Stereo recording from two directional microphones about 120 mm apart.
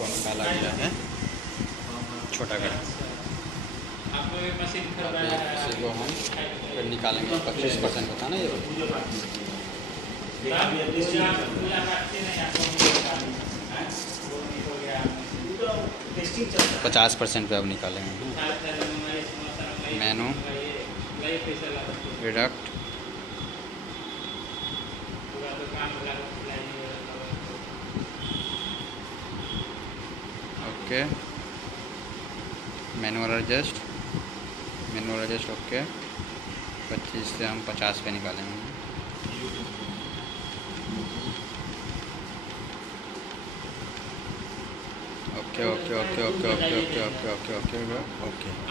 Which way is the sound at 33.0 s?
10° left (ahead or behind).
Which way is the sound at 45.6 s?
15° left (ahead or behind).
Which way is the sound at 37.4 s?
15° left (ahead or behind).